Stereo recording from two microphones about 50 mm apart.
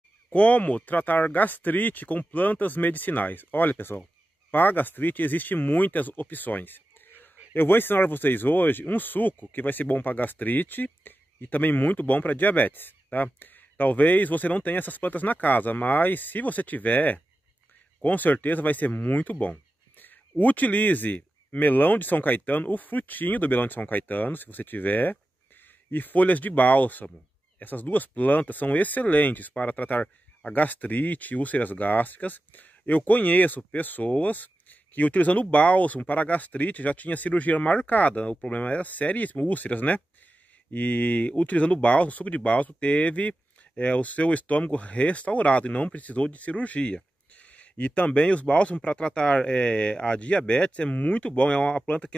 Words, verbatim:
Como tratar gastrite com plantas medicinais? Olha, pessoal, para gastrite existem muitas opções. Eu vou ensinar vocês hoje um suco que vai ser bom para gastrite e também muito bom para diabetes, tá? Talvez você não tenha essas plantas na casa, mas se você tiver, com certeza vai ser muito bom. Utilize melão de São Caetano, o frutinho do melão de São Caetano, se você tiver, e folhas de bálsamo. Essas duas plantas são excelentes para tratar a gastrite e úlceras gástricas. Eu conheço pessoas que utilizando o bálsamo para a gastrite já tinha cirurgia marcada. O problema era seríssimo, úlceras, né? E utilizando o bálsamo, o suco de bálsamo, teve é, o seu estômago restaurado e não precisou de cirurgia. E também os bálsamos para tratar é, a diabetes é muito bom. É uma planta que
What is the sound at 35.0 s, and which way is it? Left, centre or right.
Speech, left.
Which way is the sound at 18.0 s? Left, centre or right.
Left.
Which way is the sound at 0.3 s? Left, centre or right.
Left.